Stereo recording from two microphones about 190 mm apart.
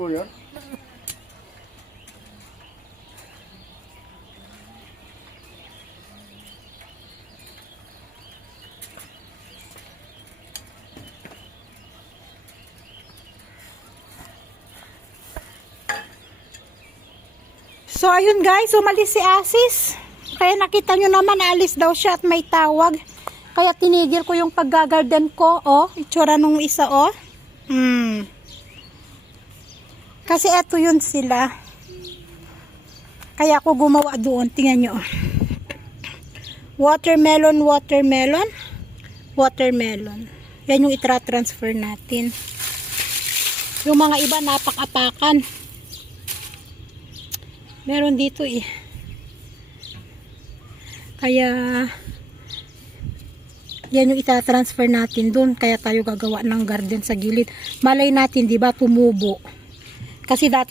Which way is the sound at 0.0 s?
30° left (ahead or behind).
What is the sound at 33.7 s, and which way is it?
Speech, 5° left (ahead or behind).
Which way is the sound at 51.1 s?
25° right (ahead or behind).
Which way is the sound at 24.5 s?
5° left (ahead or behind).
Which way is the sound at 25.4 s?
20° right (ahead or behind).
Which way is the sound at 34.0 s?
10° right (ahead or behind).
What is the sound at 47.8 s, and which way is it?
Speech, 35° right (ahead or behind).